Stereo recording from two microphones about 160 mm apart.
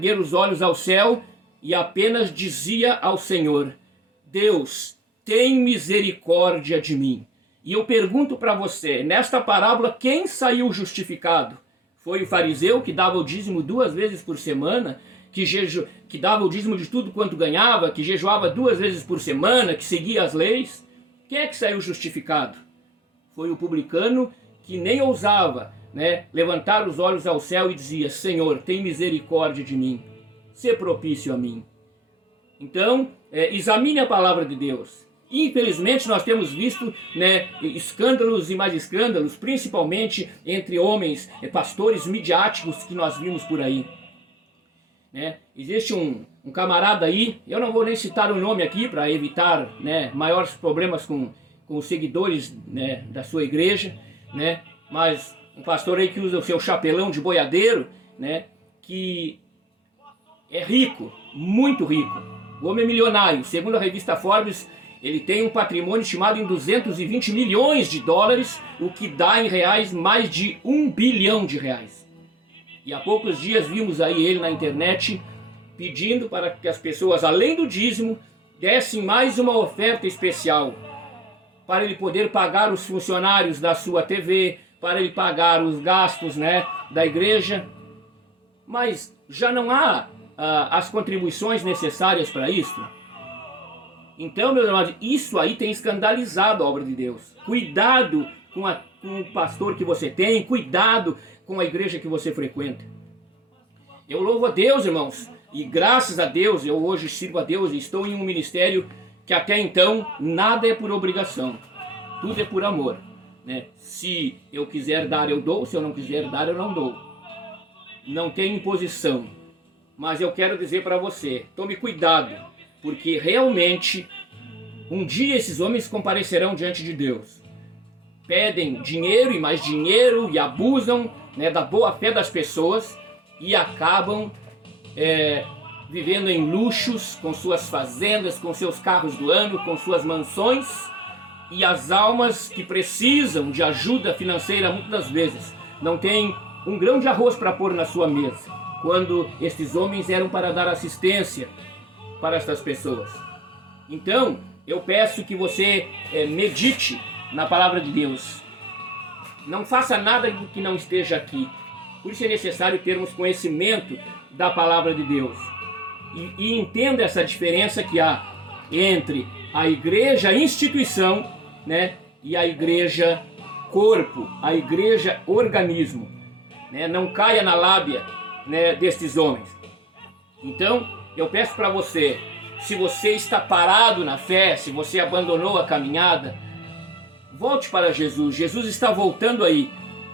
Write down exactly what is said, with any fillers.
erguer os olhos ao céu e apenas dizia ao Senhor: Deus, tem misericórdia de mim. E eu pergunto para você, nesta parábola, quem saiu justificado? Foi o fariseu que dava o dízimo duas vezes por semana, que, jeju... que dava o dízimo de tudo quanto ganhava, que jejuava duas vezes por semana, que seguia as leis? Quem é que saiu justificado? Foi o publicano que nem ousava, né, levantar os olhos ao céu e dizia: Senhor, tem misericórdia de mim, sê propício a mim. Então, é, examine a palavra de Deus. Infelizmente, nós temos visto, né, escândalos e mais escândalos, principalmente entre homens, é, pastores midiáticos que nós vimos por aí. Né? Existe um, um camarada aí, eu não vou nem citar o nome aqui para evitar, né, maiores problemas com, com os seguidores, né, da sua igreja, né? Mas um pastor aí que usa o seu chapelão de boiadeiro, né, que é rico, muito rico. O homem é milionário. Segundo a revista Forbes, ele tem um patrimônio estimado em duzentos e vinte milhões de dólares, o que dá em reais mais de um bilhão de reais. E há poucos dias vimos aí ele na internet pedindo para que as pessoas, além do dízimo, dessem mais uma oferta especial para ele poder pagar os funcionários da sua T V, para ele pagar os gastos, né, da igreja. Mas já não há ah, as contribuições necessárias para isso? Então, meus irmãos, isso aí tem escandalizado a obra de Deus. Cuidado com, a, com o pastor que você tem, cuidado com a igreja que você frequenta. Eu louvo a Deus, irmãos, e graças a Deus, eu hoje sirvo a Deus e estou em um ministério que até então nada é por obrigação, tudo é por amor. Né? Se eu quiser dar, eu dou, se eu não quiser dar, eu não dou. Não tem imposição. Mas eu quero dizer para você, tome cuidado, porque realmente um dia esses homens comparecerão diante de Deus. Pedem dinheiro e mais dinheiro e abusam, né, da boa fé das pessoas e acabam é, vivendo em luxos, com suas fazendas, com seus carros do ano, com suas mansões, e as almas que precisam de ajuda financeira muitas das vezes não têm um grão de arroz para pôr na sua mesa, quando estes homens eram para dar assistência para estas pessoas. Então, eu peço que você é, medite na palavra de Deus. Não faça nada que não esteja aqui. Por isso é necessário termos conhecimento da palavra de Deus. E, e entenda essa diferença que há entre a igreja, a instituição, né, e a igreja corpo, a igreja organismo. Né? Não caia na lábia, né, destes homens. Então, eu peço para você, se você está parado na fé, se você abandonou a caminhada, volte para Jesus. Jesus está voltando aí.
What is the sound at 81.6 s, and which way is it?
A man's voice, 20° right (ahead or behind).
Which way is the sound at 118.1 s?
20° right (ahead or behind).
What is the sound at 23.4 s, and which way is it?
Speech, 20° right (ahead or behind).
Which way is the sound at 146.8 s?
20° right (ahead or behind).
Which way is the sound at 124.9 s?
20° right (ahead or behind).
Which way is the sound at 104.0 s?
20° right (ahead or behind).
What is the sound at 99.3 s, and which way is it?
A man's voice, 20° right (ahead or behind).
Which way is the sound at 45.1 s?
20° right (ahead or behind).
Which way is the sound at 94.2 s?
20° right (ahead or behind).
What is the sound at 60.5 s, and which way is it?
A man's voice, 20° right (ahead or behind).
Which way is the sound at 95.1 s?
20° right (ahead or behind).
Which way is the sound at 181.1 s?
20° right (ahead or behind).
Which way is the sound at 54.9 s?
20° right (ahead or behind).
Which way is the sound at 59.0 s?
20° right (ahead or behind).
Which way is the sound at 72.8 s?
15° right (ahead or behind).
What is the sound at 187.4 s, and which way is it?
Speech, 20° right (ahead or behind).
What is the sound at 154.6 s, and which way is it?
Speech, 25° right (ahead or behind).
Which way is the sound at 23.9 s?
20° right (ahead or behind).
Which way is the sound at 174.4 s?
20° right (ahead or behind).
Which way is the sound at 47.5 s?
20° right (ahead or behind).